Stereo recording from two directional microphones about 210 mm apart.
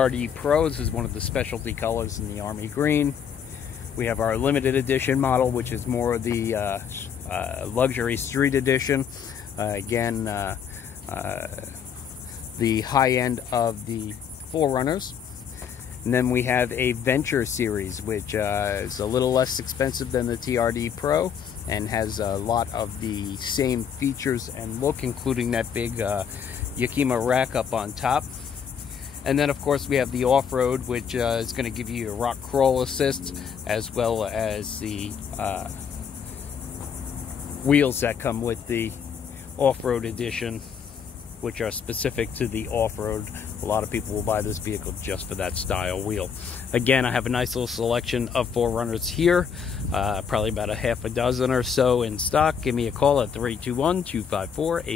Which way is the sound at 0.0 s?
5° left (ahead or behind).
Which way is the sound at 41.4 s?
5° left (ahead or behind).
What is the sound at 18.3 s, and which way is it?
Speech, 10° left (ahead or behind).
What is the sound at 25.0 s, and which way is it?
Speech, centre (ahead or behind).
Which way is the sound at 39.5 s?
5° left (ahead or behind).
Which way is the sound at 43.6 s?
10° left (ahead or behind).